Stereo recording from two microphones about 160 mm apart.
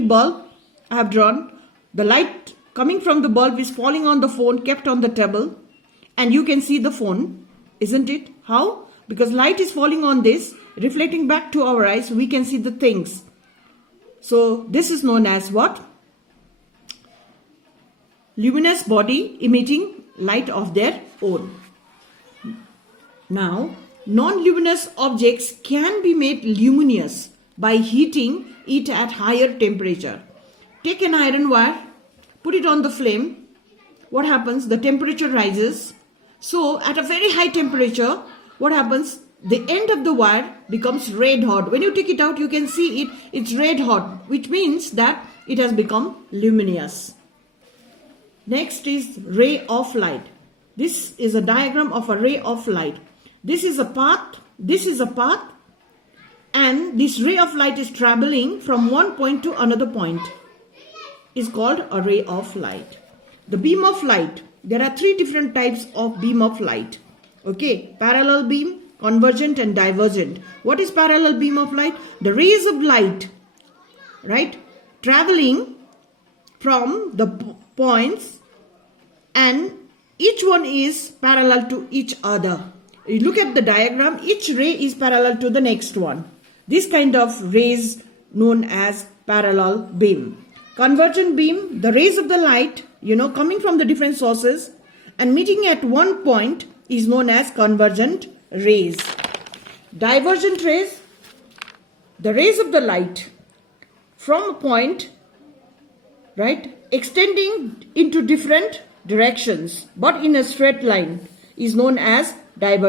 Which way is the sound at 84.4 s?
25° right (ahead or behind).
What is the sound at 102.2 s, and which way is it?
A woman's voice, 20° right (ahead or behind).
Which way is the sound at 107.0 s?
30° right (ahead or behind).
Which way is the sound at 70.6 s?
50° right (ahead or behind).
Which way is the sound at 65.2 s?
45° right (ahead or behind).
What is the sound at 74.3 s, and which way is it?
A woman's voice, 40° right (ahead or behind).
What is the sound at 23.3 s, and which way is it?
A woman's voice, 40° right (ahead or behind).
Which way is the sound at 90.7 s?
30° right (ahead or behind).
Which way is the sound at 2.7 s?
40° right (ahead or behind).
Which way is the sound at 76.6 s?
45° right (ahead or behind).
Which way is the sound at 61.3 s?
35° right (ahead or behind).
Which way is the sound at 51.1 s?
35° right (ahead or behind).